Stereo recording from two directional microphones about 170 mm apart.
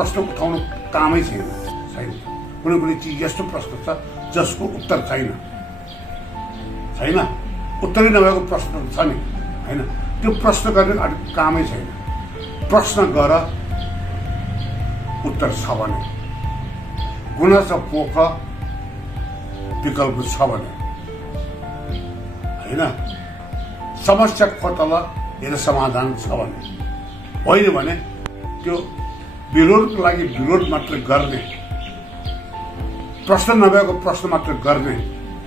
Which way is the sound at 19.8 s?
15° left (ahead or behind).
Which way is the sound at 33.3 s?
15° left (ahead or behind).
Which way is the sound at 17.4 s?
15° left (ahead or behind).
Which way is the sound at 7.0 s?
15° left (ahead or behind).